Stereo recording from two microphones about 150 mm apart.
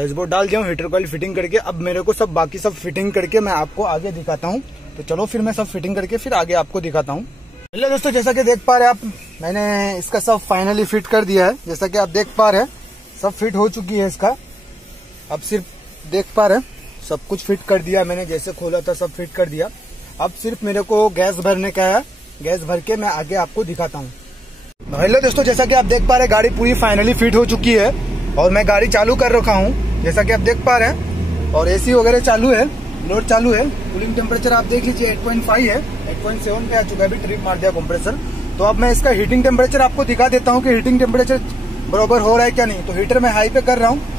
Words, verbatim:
Dashboard डाल दिया हूँ, हीटर कॉइल फिटिंग करके। अब मेरे को सब बाकी सब फिटिंग करके मैं आपको आगे दिखाता हूँ। तो चलो फिर मैं सब फिटिंग करके फिर आगे आपको दिखाता हूँ। हेलो दोस्तों, जैसा कि देख पा रहे हैं आप, मैंने इसका सब फाइनली फिट कर दिया है। जैसा कि आप देख पा रहे हैं सब फिट हो चुकी है इसका। अब सिर्फ देख पा रहे हैं सब कुछ फिट कर दिया मैंने, जैसे खोला था सब फिट कर दिया। अब सिर्फ मेरे को गैस भरने का है, गैस भर के मैं आगे आपको दिखाता हूँ। हेलो दोस्तों, जैसा कि आप देख पा रहे हैं गाड़ी पूरी फाइनली फिट हो चुकी है और मैं गाड़ी चालू कर रखा हूँ, जैसा कि आप देख पा रहे हैं। और एसी वगैरह चालू है, लोड चालू है। कूलिंग टेम्परेचर आप देख लीजिए आठ पॉइंट फाइव है, आठ पॉइंट सेवन पे आ चुका है, अभी ट्रिप मार दिया कंप्रेसर। तो अब मैं इसका हीटिंग टेम्परेचर आपको दिखा देता हूँ कि हीटिंग टेम्परेचर बराबर हो रहा है क्या नहीं। तो हीटर मैं हाई पे कर रहा हूँ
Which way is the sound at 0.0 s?
10° right (ahead or behind).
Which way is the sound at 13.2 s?
20° left (ahead or behind).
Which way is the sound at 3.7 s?
20° left (ahead or behind).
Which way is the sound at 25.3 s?
35° right (ahead or behind).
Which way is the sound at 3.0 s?
15° right (ahead or behind).